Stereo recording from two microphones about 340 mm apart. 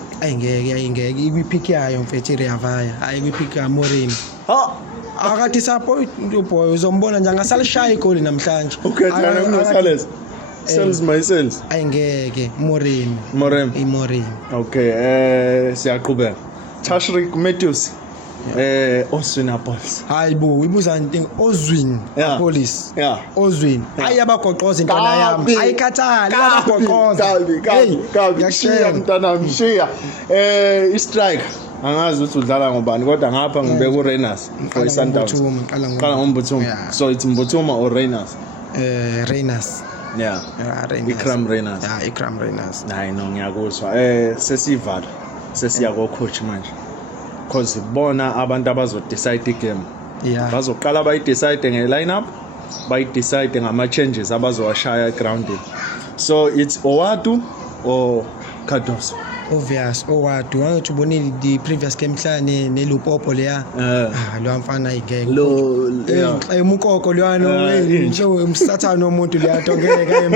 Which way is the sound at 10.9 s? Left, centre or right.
Centre.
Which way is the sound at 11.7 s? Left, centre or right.
Left.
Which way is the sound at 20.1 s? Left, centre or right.
Left.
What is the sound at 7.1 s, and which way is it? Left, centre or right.
A man's voice, left.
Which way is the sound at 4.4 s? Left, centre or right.
Centre.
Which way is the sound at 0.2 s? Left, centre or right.
Left.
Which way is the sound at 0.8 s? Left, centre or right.
Left.